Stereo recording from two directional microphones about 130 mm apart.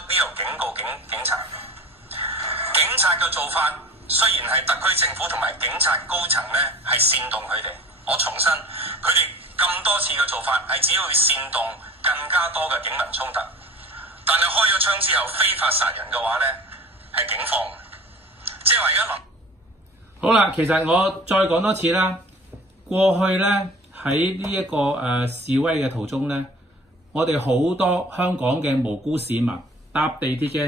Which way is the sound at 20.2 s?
10° right (ahead or behind).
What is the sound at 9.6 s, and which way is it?
Speech, 15° right (ahead or behind).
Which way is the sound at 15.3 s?
15° right (ahead or behind).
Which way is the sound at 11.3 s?
15° right (ahead or behind).